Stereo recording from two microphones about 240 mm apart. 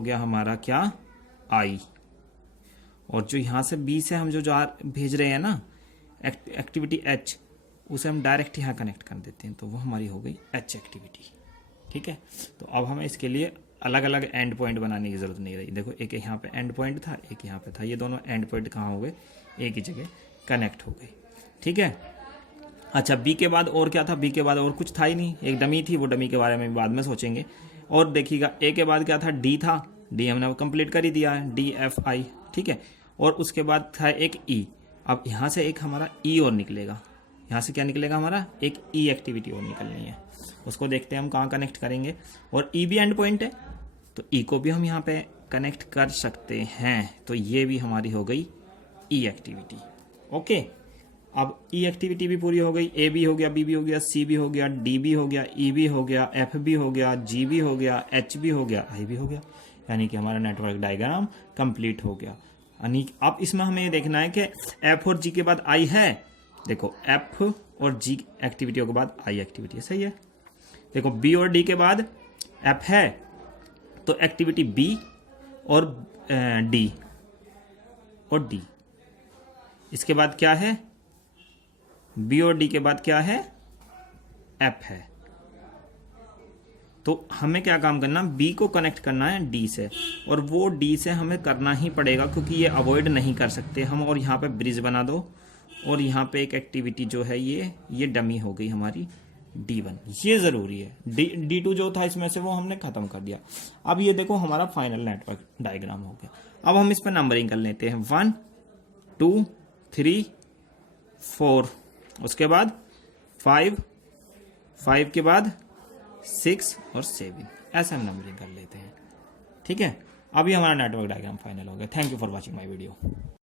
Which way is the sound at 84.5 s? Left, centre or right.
Left.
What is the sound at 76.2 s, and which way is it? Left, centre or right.
Speech, left.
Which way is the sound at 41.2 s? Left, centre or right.
Left.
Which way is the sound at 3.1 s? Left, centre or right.
Left.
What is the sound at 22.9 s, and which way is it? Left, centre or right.
A man's voice, left.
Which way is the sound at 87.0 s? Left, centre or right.
Left.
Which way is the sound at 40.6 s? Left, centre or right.
Left.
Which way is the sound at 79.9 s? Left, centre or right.
Left.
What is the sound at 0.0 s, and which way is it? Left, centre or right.
A man's voice, left.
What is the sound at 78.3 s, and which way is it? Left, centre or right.
Speech, left.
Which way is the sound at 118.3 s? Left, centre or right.
Left.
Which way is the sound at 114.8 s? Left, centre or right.
Left.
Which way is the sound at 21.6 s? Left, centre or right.
Left.